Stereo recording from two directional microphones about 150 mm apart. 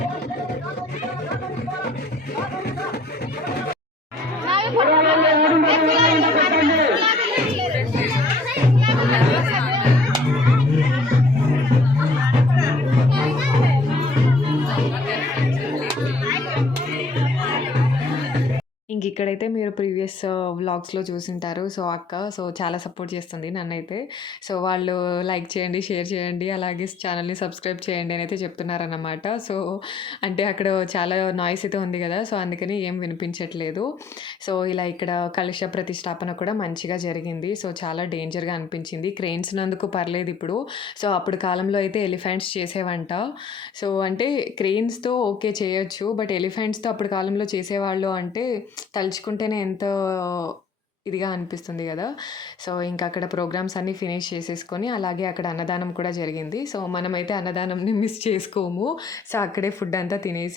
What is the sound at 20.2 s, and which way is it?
Speech, 35° left (ahead or behind).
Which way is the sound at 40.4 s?
30° left (ahead or behind).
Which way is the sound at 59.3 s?
20° left (ahead or behind).